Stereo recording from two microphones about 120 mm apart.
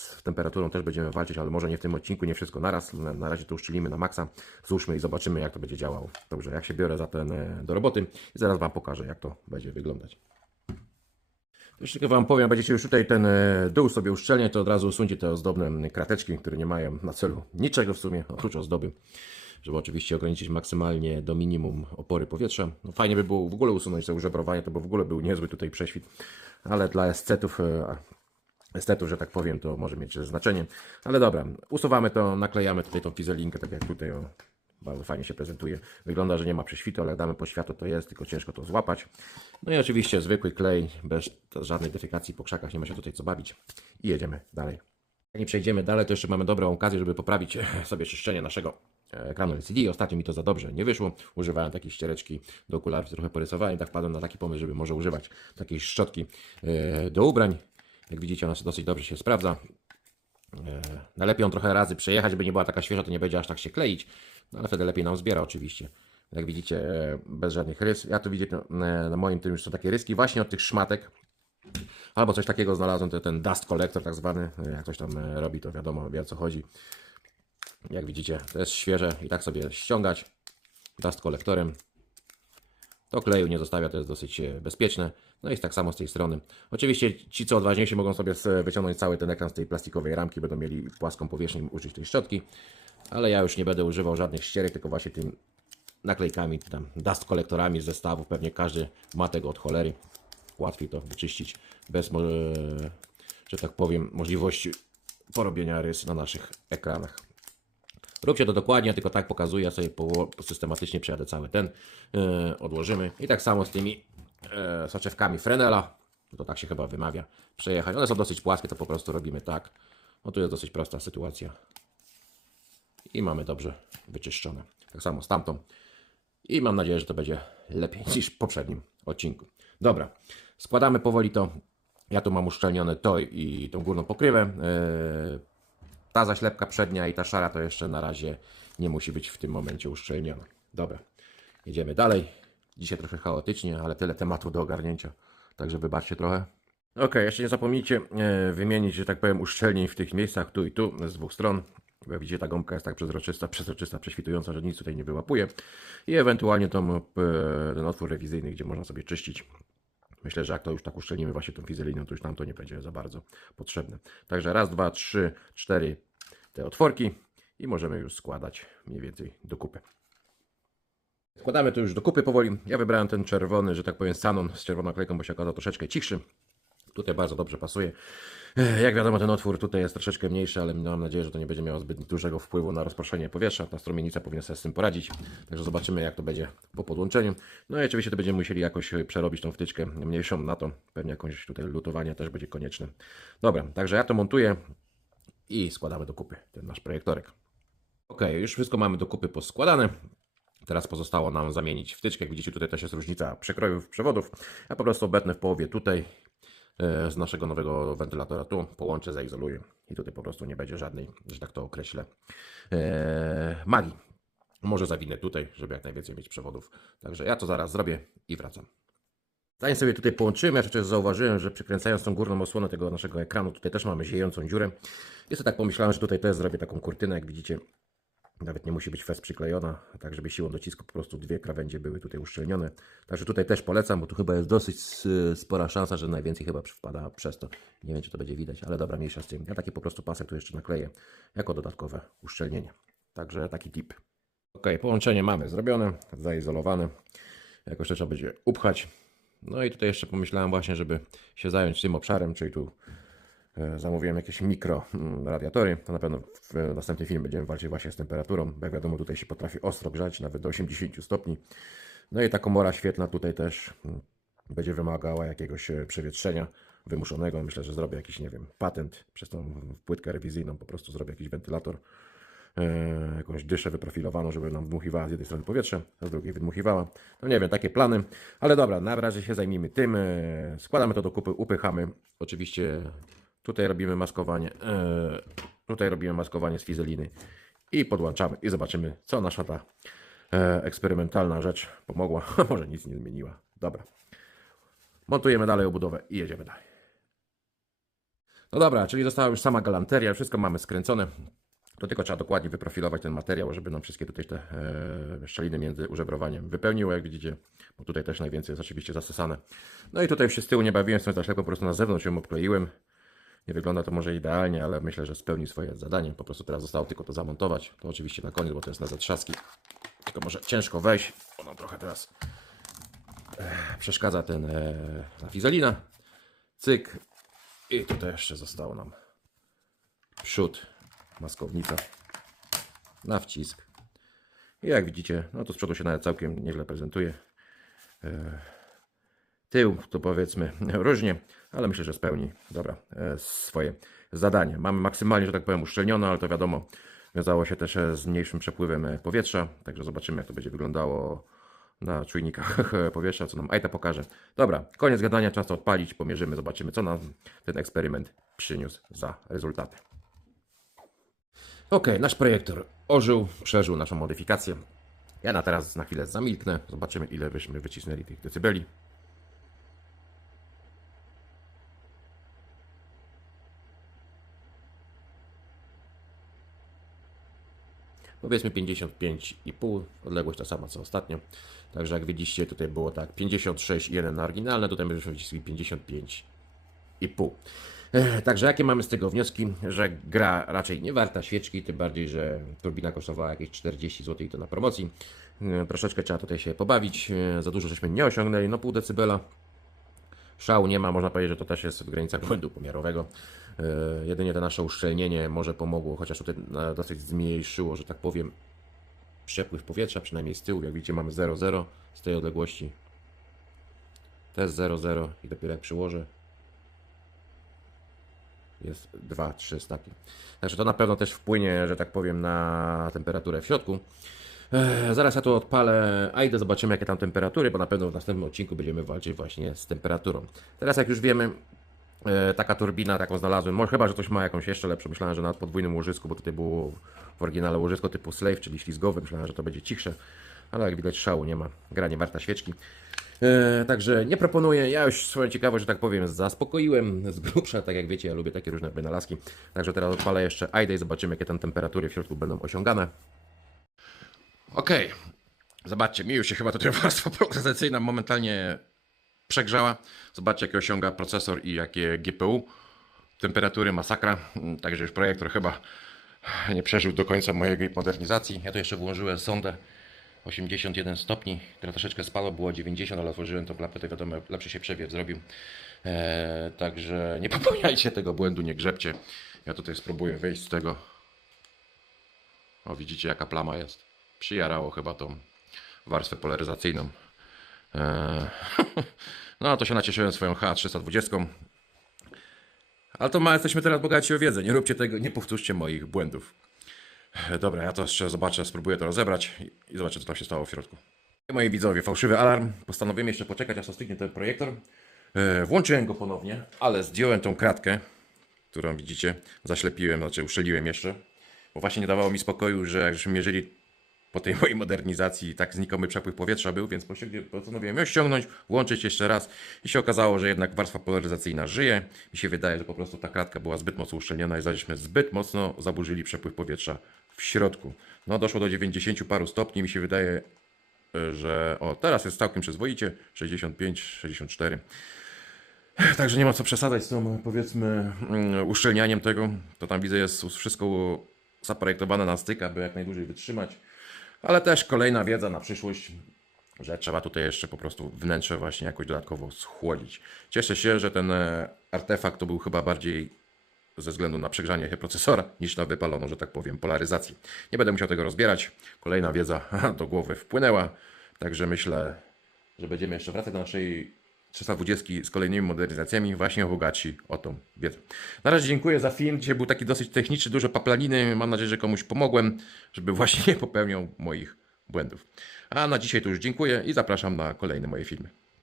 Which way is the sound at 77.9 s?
40° right (ahead or behind).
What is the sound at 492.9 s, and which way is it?
Speech, centre (ahead or behind).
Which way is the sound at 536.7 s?
25° left (ahead or behind).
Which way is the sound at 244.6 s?
90° right.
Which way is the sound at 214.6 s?
60° right (ahead or behind).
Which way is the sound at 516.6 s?
10° left (ahead or behind).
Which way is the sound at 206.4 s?
45° right (ahead or behind).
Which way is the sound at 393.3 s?
70° right (ahead or behind).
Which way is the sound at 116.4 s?
55° right (ahead or behind).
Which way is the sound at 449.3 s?
20° right (ahead or behind).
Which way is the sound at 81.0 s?
60° right (ahead or behind).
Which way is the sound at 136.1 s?
25° right (ahead or behind).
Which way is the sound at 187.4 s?
15° right (ahead or behind).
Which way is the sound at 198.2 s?
60° right (ahead or behind).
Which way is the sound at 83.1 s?
55° right (ahead or behind).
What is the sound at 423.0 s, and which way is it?
Speech, 40° right (ahead or behind).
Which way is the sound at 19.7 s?
45° right (ahead or behind).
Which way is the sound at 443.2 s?
30° right (ahead or behind).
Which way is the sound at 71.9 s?
50° right (ahead or behind).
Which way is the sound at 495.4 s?
Centre (ahead or behind).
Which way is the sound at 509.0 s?
5° right (ahead or behind).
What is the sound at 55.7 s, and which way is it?
Speech, 65° right (ahead or behind).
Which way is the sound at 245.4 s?
25° right (ahead or behind).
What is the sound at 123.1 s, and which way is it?
Speech, 50° right (ahead or behind).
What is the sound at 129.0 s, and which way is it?
Speech, 50° right (ahead or behind).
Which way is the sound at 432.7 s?
10° right (ahead or behind).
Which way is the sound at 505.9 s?
20° left (ahead or behind).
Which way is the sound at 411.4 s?
55° right (ahead or behind).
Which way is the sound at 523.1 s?
5° right (ahead or behind).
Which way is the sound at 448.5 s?
10° right (ahead or behind).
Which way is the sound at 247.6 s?
70° right (ahead or behind).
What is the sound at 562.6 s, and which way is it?
Speech, 25° left (ahead or behind).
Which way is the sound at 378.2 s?
40° right (ahead or behind).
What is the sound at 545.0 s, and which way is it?
Speech, 15° left (ahead or behind).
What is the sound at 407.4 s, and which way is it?
Speech, 50° right (ahead or behind).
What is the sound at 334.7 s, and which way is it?
Speech, 15° right (ahead or behind).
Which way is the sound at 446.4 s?
70° right (ahead or behind).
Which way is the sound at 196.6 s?
10° right (ahead or behind).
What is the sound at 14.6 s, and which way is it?
Speech, 65° right (ahead or behind).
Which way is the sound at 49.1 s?
40° right (ahead or behind).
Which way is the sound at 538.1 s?
15° right (ahead or behind).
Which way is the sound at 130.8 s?
45° right (ahead or behind).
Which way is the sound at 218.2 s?
45° right (ahead or behind).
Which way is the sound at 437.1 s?
10° right (ahead or behind).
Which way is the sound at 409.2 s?
90° right.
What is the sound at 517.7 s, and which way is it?
Speech, 5° right (ahead or behind).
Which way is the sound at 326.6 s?
35° right (ahead or behind).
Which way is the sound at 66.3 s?
40° right (ahead or behind).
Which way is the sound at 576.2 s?
10° left (ahead or behind).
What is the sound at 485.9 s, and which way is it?
Speech, centre (ahead or behind).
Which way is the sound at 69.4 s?
30° right (ahead or behind).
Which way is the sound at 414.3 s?
50° right (ahead or behind).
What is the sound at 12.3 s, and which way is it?
Speech, 45° right (ahead or behind).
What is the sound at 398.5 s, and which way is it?
Speech, 40° right (ahead or behind).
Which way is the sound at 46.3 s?
70° right (ahead or behind).